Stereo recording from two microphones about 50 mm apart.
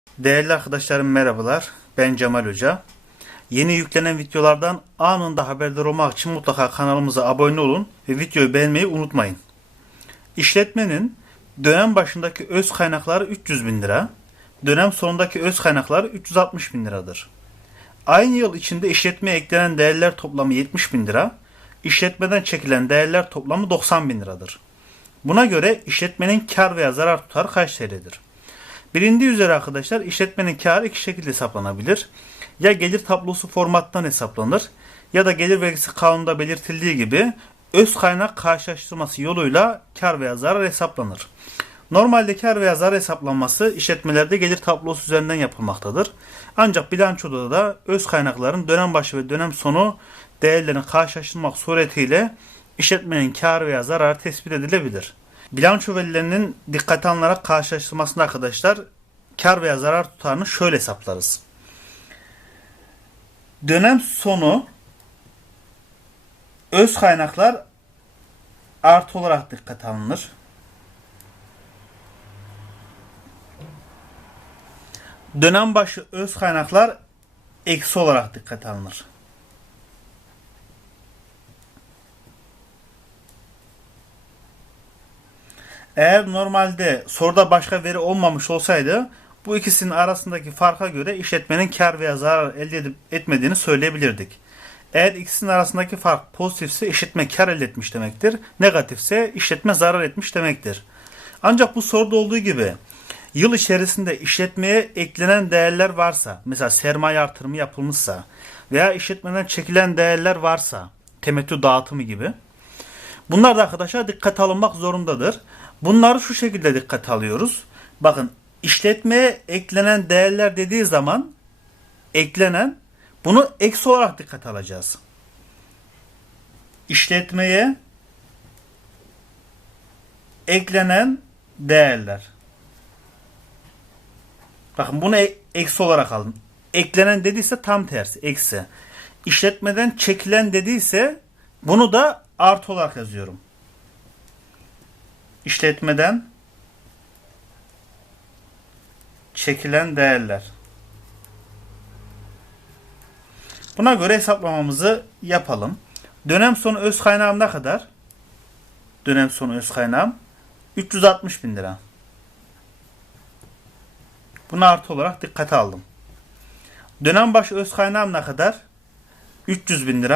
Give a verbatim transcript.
Değerli arkadaşlarım merhabalar. Ben Cemal Hoca. Yeni yüklenen videolardan anında haberdar olmak için mutlaka kanalımıza abone olun ve videoyu beğenmeyi unutmayın. İşletmenin dönem başındaki öz kaynakları üç yüz bin lira, dönem sonundaki öz kaynakları üç yüz altmış bin liradır. Aynı yıl içinde işletmeye eklenen değerler toplamı yetmiş bin lira, işletmeden çekilen değerler toplamı doksan bin liradır. Buna göre işletmenin kar veya zarar tutarı kaç T L'dir? Bilindiği üzere arkadaşlar işletmenin karı iki şekilde hesaplanabilir. Ya gelir tablosu formattan hesaplanır ya da gelir vergisi kanununda belirtildiği gibi öz kaynak karşılaştırması yoluyla kar veya zarar hesaplanır. Normalde kar veya zarar hesaplanması işletmelerde gelir tablosu üzerinden yapılmaktadır. Ancak bilançoda da öz kaynakların dönem başı ve dönem sonu değerlerini karşılaştırmak suretiyle işletmenin kar veya zararı tespit edilebilir. Bilanço verilerinin dikkate alınarak karşılaştırmasında arkadaşlar kar veya zarar tutarını şöyle hesaplarız. Dönem sonu öz kaynaklar artı olarak dikkate alınır. Dönem başı öz kaynaklar eksi olarak dikkate alınır. Eğer normalde soruda başka veri olmamış olsaydı bu ikisinin arasındaki farka göre işletmenin kar veya zarar elde edip etmediğini söyleyebilirdik. Eğer ikisinin arasındaki fark pozitifse işletme kar elde etmiş demektir. Negatifse işletme zarar etmiş demektir. Ancak bu soruda olduğu gibi yıl içerisinde işletmeye eklenen değerler varsa, mesela sermaye artırımı yapılmışsa veya işletmeden çekilen değerler varsa, temettü dağıtımı gibi, bunlar da arkadaşlar dikkate alınmak zorundadır. Bunları şu şekilde dikkate alıyoruz. Bakın işletmeye eklenen değerler dediği zaman eklenen bunu eksi olarak dikkate alacağız. İşletmeye eklenen değerler. Bakın bunu eksi olarak alın. Eklenen dediyse tam tersi eksi. İşletmeden çekilen dediyse bunu da artı olarak yazıyorum. İşletmeden çekilen değerler. Buna göre hesaplamamızı yapalım. Dönem sonu öz kaynağım ne kadar? Dönem sonu öz kaynağım üç yüz altmış bin lira. Bunu artı olarak dikkate aldım. Dönem başı öz kaynağım ne kadar? üç yüz bin lira.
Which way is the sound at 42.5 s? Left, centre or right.
Right.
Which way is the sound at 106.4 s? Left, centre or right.
Right.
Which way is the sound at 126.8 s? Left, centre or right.
Right.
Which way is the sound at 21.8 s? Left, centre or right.
Right.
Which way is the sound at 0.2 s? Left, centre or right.
Right.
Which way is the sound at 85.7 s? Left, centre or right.
Right.